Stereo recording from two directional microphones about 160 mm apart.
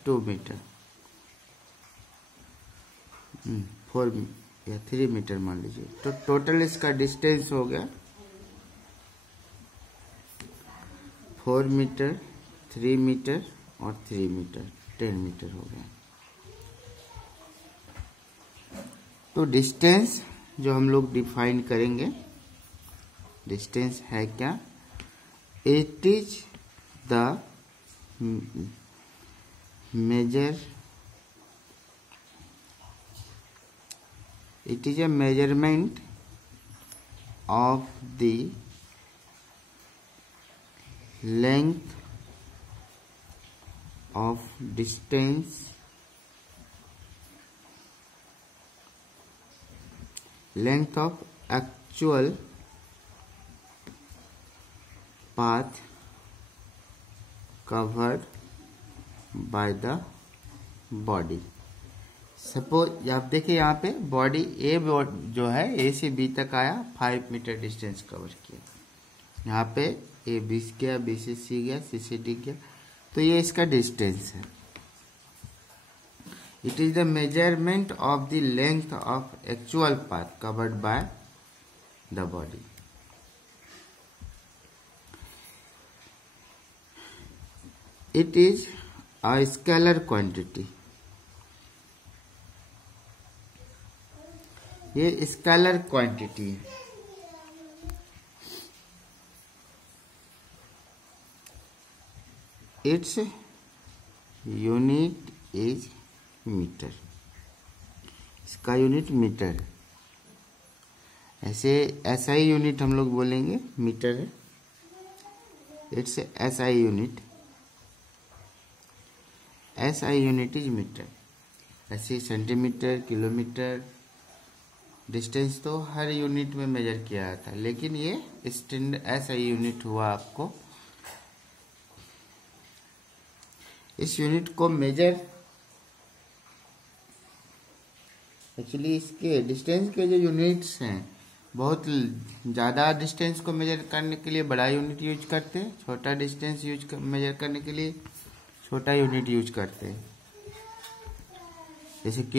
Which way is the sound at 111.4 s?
Centre (ahead or behind).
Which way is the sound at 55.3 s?
10° left (ahead or behind).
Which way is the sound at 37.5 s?
5° left (ahead or behind).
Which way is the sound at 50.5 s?
10° left (ahead or behind).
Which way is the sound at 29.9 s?
5° left (ahead or behind).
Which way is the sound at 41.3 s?
5° left (ahead or behind).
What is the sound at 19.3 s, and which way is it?
Speech, 15° left (ahead or behind).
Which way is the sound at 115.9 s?
Centre (ahead or behind).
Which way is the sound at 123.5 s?
5° right (ahead or behind).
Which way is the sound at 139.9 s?
10° left (ahead or behind).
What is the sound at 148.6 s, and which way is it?
Speech, 15° left (ahead or behind).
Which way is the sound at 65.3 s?
10° left (ahead or behind).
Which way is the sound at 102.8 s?
Centre (ahead or behind).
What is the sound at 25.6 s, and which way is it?
Speech, 10° left (ahead or behind).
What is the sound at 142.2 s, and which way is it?
A man's voice, 15° right (ahead or behind).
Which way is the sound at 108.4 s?
10° left (ahead or behind).